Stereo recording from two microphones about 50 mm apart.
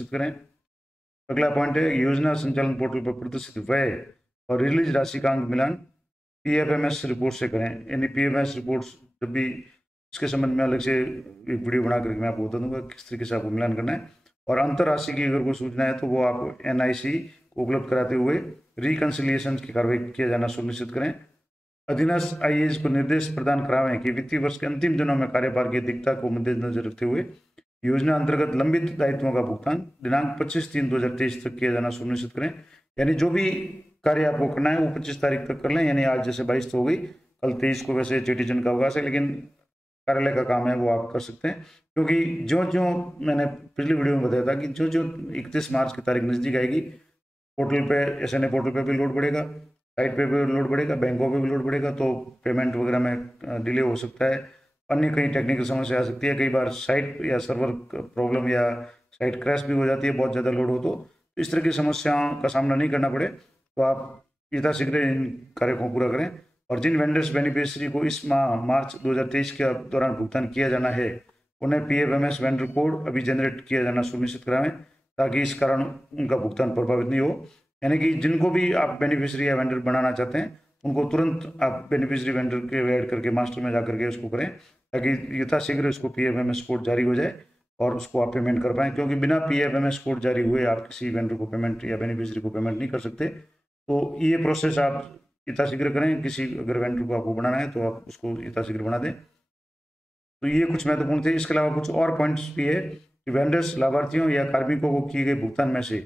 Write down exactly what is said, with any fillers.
करें। अगला पॉइंट है योजना संचालन पोर्टल पर प्रदर्शित व्यय और रिलीज राशि का अंक मिलान पीएफएमएस रिपोर्ट से करें। यानी पीएफएमएस रिपोर्ट जब भी इसके संबंध में अलग से एक वीडियो बना करके मैं आपको बता दूंगा किस तरीके से आपको मिलान करना है। और अंतर राशि की अगर कोई सूचना है तो वो आप एनआईसी को उपलब्ध कराते हुए रिकंसिलिएशन की कार्रवाई किया जाना सुनिश्चित करें। अधीनस्थ आईएएस को निर्देश प्रदान करावें कि वित्तीय वर्ष के अंतिम दिनों में कार्यभार की अधिकता को मद्देनजर रखते हुए योजना अंतर्गत लंबित दायित्वों का भुगतान दिनांक पच्चीस तीन दो हजार तेईस तक किया जाना सुनिश्चित करें। यानी जो भी कार्य आपको करना है वो पच्चीस तारीख तक कर लें। यानी आज जैसे बाईस तो हो गई, कल तेईस को वैसे चेटी चंद का अवकाश है, लेकिन कार्यालय का काम है वो आप कर सकते हैं। क्योंकि जो जो मैंने पिछली वीडियो में बताया था कि जो जो इकतीस मार्च की तारीख नज़दीक आएगी पोर्टल पे एस एन ए पोर्टल पे भी लोड बढ़ेगा, साइट पे भी लोड बढ़ेगा, बैंकों पे भी लोड बढ़ेगा, तो पेमेंट वगैरह में डिले हो सकता है, अन्य कई टेक्निकल समस्या आ सकती है। कई बार साइट या सर्वर प्रॉब्लम या साइट क्रैश भी हो जाती है बहुत ज़्यादा लोड हो तो इस तरह की समस्याओं का सामना नहीं करना पड़े तो आप यथाशीघ्र इन कार्यों को पूरा करें। और जिन वेंडर्स बेनिफिशियरी को इस माह मार्च दो हज़ार तेईस के दौरान भुगतान किया जाना है उन्हें पीएफएमएस वेंडर कोड अभी जनरेट किया जाना सुनिश्चित कराएं ताकि इस कारण उनका भुगतान प्रभावित नहीं हो। यानी कि जिनको भी आप बेनिफिशियरी या वेंडर बनाना चाहते हैं उनको तुरंत आप बेनिफिशियरी वेंडर के ऐड करके मास्टर में जा करके उसको करें ताकि यथाशीघ्र उसको पीएफएमएस कोड जारी हो जाए और उसको आप पेमेंट कर पाएँ। क्योंकि बिना पीएफएमएस कोड जारी हुए आप किसी वेंडर को पेमेंट या बेनिफिशियरी को पेमेंट नहीं कर सकते। तो ये प्रोसेस आप यथाशीघ्र करें। किसी अगर वेंडर को आपको बनाना है तो आप उसको यथाशीघ्र बना दें। तो ये कुछ महत्वपूर्ण थे। इसके अलावा कुछ और पॉइंट्स भी है कि वेंडर्स लाभार्थियों या कार्मिकों को किए गए भुगतान में से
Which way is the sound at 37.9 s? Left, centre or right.
Centre.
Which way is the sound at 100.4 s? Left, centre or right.
Centre.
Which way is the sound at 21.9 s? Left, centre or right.
Centre.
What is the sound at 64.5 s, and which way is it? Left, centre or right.
Speech, centre.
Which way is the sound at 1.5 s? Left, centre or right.
Centre.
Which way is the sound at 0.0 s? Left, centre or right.
Centre.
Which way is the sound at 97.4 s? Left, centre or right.
Centre.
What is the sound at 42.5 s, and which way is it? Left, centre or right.
A man's voice, centre.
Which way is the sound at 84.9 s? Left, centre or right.
Centre.